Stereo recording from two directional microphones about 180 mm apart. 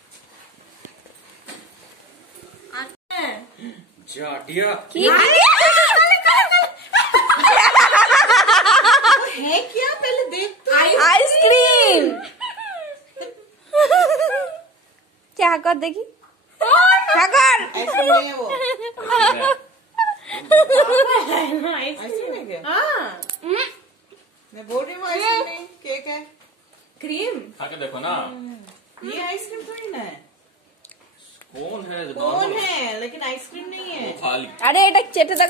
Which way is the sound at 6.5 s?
75° left (ahead or behind).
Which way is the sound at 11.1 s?
20° left (ahead or behind).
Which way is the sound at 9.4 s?
50° left (ahead or behind).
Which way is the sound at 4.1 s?
65° left (ahead or behind).